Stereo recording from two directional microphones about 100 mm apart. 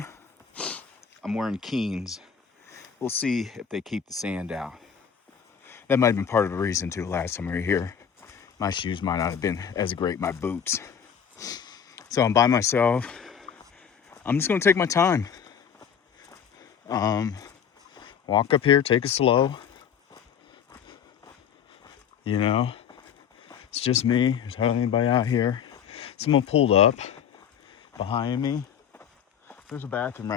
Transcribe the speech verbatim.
I'm wearing Keens. We'll see if they keep the sand out. That might have been part of the reason too. Last time we were here, my shoes might not have been as great, my boots. So I'm by myself. I'm just gonna take my time. Um, walk up here, take it slow. You know, it's just me. There's hardly anybody out here. Someone pulled up behind me. There's a bathroom right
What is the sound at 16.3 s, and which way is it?
Dog, 40° left (ahead or behind).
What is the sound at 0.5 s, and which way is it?
Sniff, 15° left (ahead or behind).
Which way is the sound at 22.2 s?
65° left (ahead or behind).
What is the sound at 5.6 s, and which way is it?
Speech, 25° left (ahead or behind).